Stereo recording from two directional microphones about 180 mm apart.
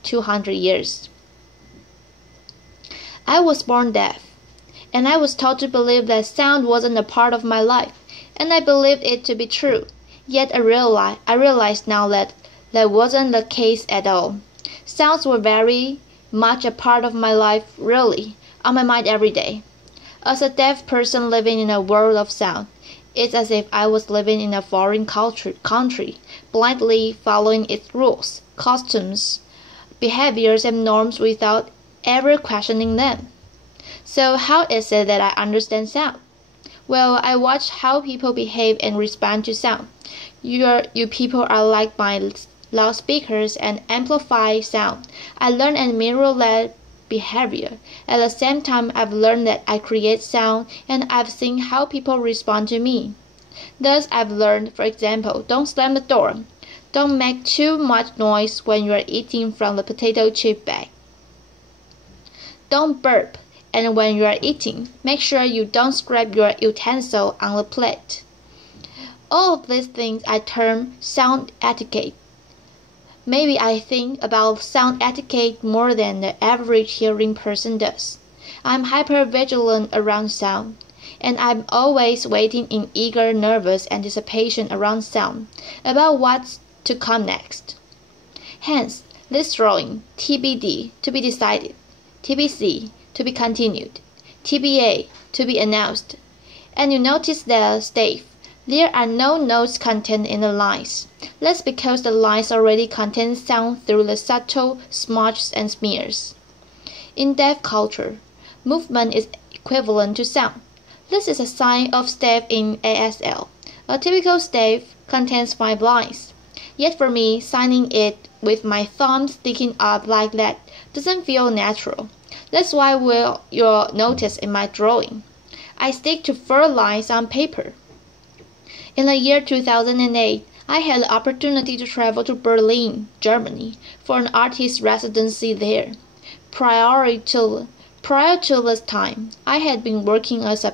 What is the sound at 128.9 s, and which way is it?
Speech, 30° left (ahead or behind).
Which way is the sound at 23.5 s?
25° left (ahead or behind).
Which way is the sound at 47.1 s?
30° left (ahead or behind).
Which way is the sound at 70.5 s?
25° left (ahead or behind).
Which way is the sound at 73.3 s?
25° left (ahead or behind).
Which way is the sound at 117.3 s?
30° left (ahead or behind).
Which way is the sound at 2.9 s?
25° left (ahead or behind).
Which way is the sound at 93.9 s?
25° left (ahead or behind).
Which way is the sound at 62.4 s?
25° left (ahead or behind).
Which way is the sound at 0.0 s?
25° left (ahead or behind).